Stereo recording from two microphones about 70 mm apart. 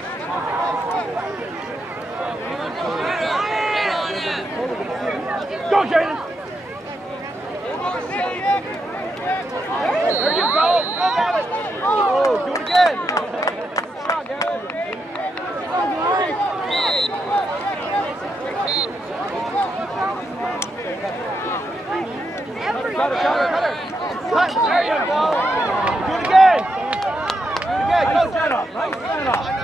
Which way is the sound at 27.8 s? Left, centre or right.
Centre.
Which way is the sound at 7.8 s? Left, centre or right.
Centre.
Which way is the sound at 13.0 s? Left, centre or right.
Left.